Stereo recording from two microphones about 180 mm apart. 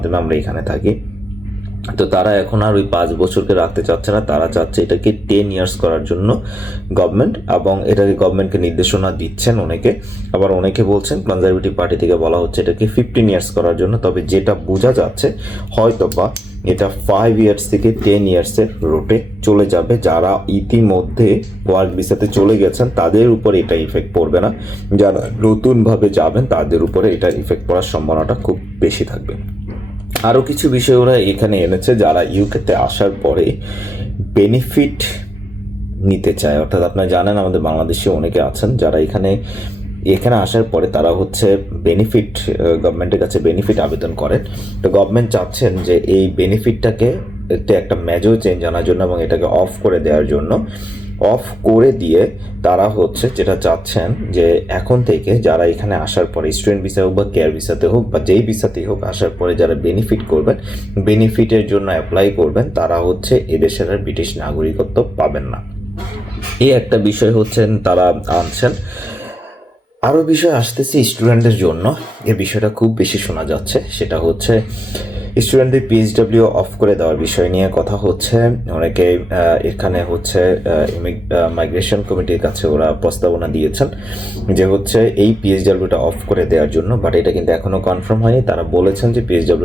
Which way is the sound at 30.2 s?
15° right (ahead or behind).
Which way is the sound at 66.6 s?
10° right (ahead or behind).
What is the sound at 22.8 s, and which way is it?
Speech, 15° right (ahead or behind).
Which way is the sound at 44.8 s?
5° right (ahead or behind).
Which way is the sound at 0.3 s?
10° right (ahead or behind).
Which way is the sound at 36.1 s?
15° right (ahead or behind).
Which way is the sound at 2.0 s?
15° right (ahead or behind).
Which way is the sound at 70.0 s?
10° right (ahead or behind).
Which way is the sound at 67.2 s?
10° right (ahead or behind).